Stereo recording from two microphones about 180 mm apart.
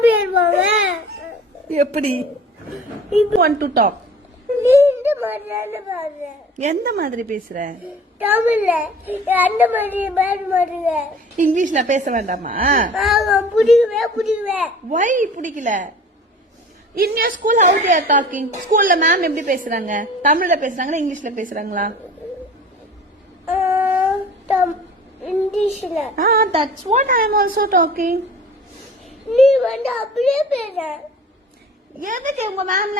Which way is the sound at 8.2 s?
10° right (ahead or behind).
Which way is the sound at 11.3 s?
45° right (ahead or behind).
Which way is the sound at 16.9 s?
55° right (ahead or behind).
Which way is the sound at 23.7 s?
10° right (ahead or behind).